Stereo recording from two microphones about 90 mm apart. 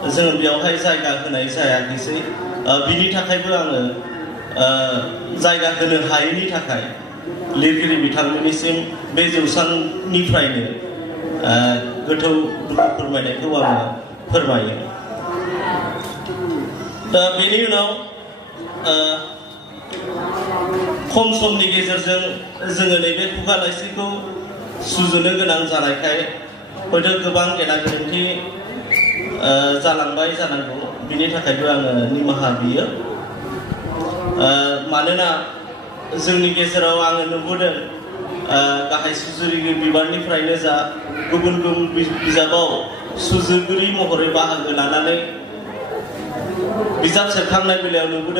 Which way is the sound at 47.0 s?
45° left (ahead or behind).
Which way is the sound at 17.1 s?
45° left (ahead or behind).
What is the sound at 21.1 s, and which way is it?
A man's voice, 45° left (ahead or behind).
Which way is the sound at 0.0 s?
45° left (ahead or behind).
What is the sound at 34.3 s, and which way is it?
A man's voice, 50° left (ahead or behind).